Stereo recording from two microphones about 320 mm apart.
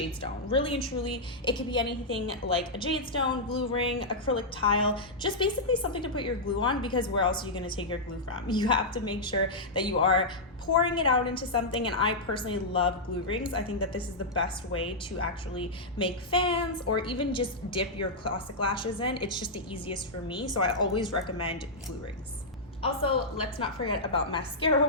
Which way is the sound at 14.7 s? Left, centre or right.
Centre.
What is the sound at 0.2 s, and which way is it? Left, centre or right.
A woman's voice, centre.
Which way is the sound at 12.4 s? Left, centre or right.
Centre.